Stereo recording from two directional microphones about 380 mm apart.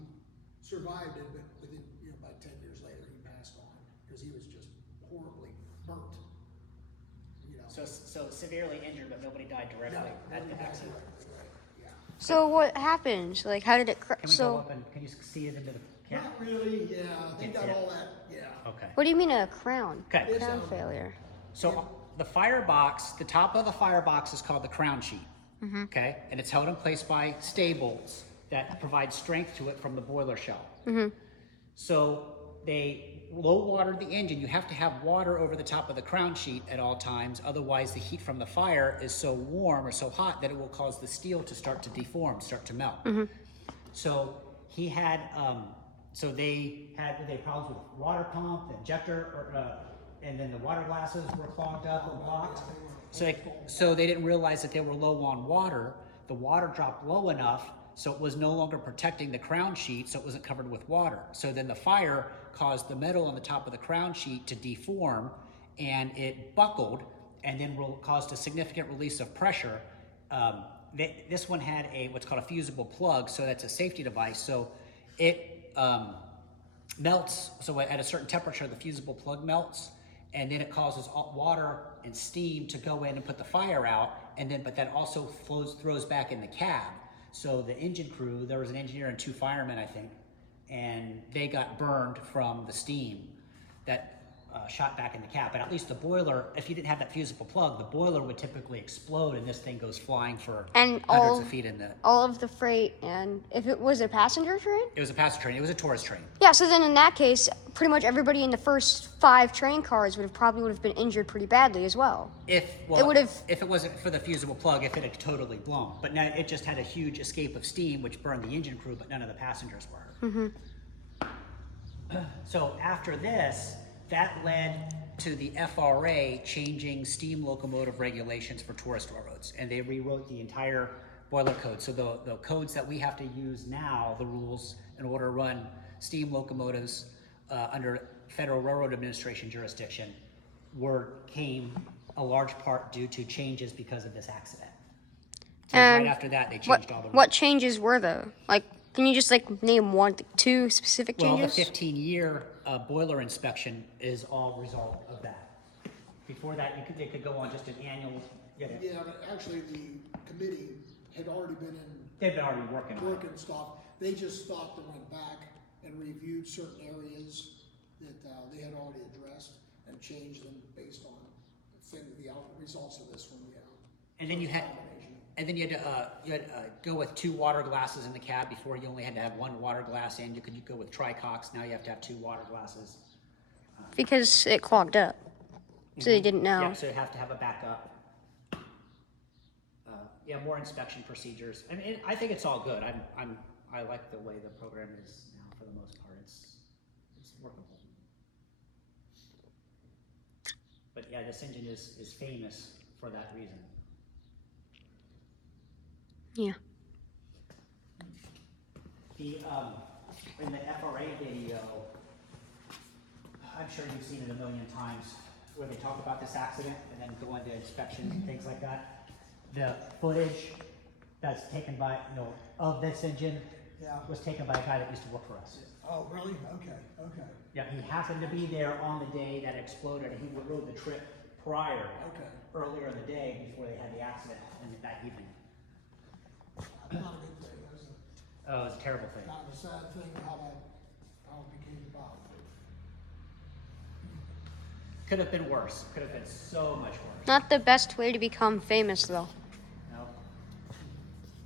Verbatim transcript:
survived it, but within, you know, about ten years later, he passed on because he was just horribly burnt. You know. So, so severely injured, but nobody died directly no, at the accident. Directly, right. Yeah. So what happened? Like, how did it crash? Can we so, go up and can you see it into the camera? Not really. Yeah, they got yeah. all that. Yeah. Okay. What do you mean a crown? Okay. Crown failure. So yeah. the firebox, the top of the firebox is called the crown sheet. Mm-hmm. Okay, and it's held in place by stay bolts that provide strength to it from the boiler shell. Mm-hmm. So they low watered the engine. You have to have water over the top of the crown sheet at all times. Otherwise, the heat from the fire is so warm or so hot that it will cause the steel to start to deform, start to melt. Mm-hmm. So he had, um, so they had they had problems with the water pump, the injector, or, uh, and then the water glasses were clogged up or blocked. So they, so they didn't realize that they were low on water. The water dropped low enough, so it was no longer protecting the crown sheet, so it wasn't covered with water. So then the fire caused the metal on the top of the crown sheet to deform, and it buckled, and then caused a significant release of pressure. Um, they, this one had a what's called a fusible plug, so that's a safety device. So it um, melts, so at a certain temperature, the fusible plug melts, and then it causes water and steam to go in and put the fire out, and then but that also flows throws back in the cab. So the engine crew, there was an engineer and two firemen, I think, and they got burned from the steam that uh, shot back in the cab. But at least the boiler, if you didn't have that fusible plug, the boiler would typically explode, and this thing goes flying for and hundreds all, of feet in the... all of the freight, and if it was a passenger train? It was a passenger train. It was a tourist train. Yeah, so then in that case, pretty much everybody in the first five train cars would have probably would have been injured pretty badly as well. If well, it would have, if it wasn't for the fusible plug, if it had totally blown. But now it just had a huge escape of steam, which burned the engine crew, but none of the passengers were. Mm-hmm. So after this, that led to the F R A changing steam locomotive regulations for tourist railroads, and they rewrote the entire boiler code. So the, the codes that we have to use now, the rules in order to run steam locomotives uh, under Federal Railroad Administration jurisdiction, were came a large part due to changes because of this accident. So um, right after that, they changed what, all the rules. What changes were though? Like, can you just like name one, two specific changes? Well, the fifteen-year uh, boiler inspection is all result of that. Before that, you could, they could go on just an annual. Yeah, but actually, the committee had already been in. They've been already working. Working on stuff. They just stopped and went back and reviewed certain areas that uh, they had already addressed and changed them based on the, the results of this one. Yeah. And then you had. And then you had to uh, you had, uh, go with two water glasses in the cab. Before you only had to have one water glass in. You could you go with tricox. Now you have to have two water glasses. Uh, because it clogged up. So mm-hmm. they didn't know. Yeah, so you have to have a backup. Uh, yeah, more inspection procedures. I mean, it, I think it's all good. I'm, I'm, I like the way the program is now for the most part. It's, it's workable. But yeah, this engine is, is famous for that reason. Yeah. The um, in the F R A video, I'm sure you've seen it a million times, where they talk about this accident and then go into inspections and things like that. The footage that's taken by, you know, of this engine yeah. was taken by a guy that used to work for us. Oh, really? Okay, okay. Yeah, he happened to be there on the day that exploded. He rode the trip prior, okay. earlier in the day before they had the accident and that evening. Not a good thing. It was a, oh, it was a terrible thing. Not a sad thing how that how it became about. Could have been worse. Could have been so much worse. Not the best way to become famous, though. No.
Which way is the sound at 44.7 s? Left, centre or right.
Left.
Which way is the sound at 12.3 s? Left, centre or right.
Centre.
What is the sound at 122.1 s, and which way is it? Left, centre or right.
Speech, left.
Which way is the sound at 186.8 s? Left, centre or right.
Left.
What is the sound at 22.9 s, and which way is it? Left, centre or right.
A man's voice, left.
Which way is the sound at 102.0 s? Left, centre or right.
Centre.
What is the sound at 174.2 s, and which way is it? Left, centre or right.
A man's voice, left.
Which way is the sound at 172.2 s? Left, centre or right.
Left.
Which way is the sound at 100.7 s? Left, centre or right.
Centre.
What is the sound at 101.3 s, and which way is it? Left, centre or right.
Speech, left.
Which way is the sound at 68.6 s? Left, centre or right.
Left.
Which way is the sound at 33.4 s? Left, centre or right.
Left.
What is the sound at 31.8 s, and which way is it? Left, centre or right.
A man's voice, left.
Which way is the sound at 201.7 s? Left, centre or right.
Left.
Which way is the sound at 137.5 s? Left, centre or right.
Left.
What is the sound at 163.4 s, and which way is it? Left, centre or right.
Speech, left.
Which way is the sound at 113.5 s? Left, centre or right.
Left.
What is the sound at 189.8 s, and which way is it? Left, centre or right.
A man's voice, left.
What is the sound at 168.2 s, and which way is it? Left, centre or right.
A man's voice, left.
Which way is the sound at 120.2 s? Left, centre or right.
Centre.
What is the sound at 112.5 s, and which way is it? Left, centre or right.
Speech, left.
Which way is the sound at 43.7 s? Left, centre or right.
Left.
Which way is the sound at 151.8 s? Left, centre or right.
Left.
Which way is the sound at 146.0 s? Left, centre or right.
Left.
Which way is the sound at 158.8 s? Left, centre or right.
Left.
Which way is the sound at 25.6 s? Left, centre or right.
Centre.